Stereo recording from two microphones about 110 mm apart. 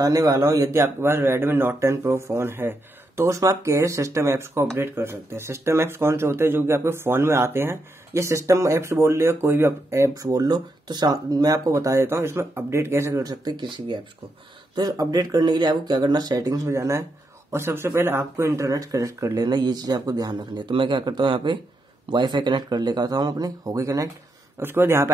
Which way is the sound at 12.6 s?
25° right (ahead or behind).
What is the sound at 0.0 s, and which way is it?
Speech, 30° right (ahead or behind).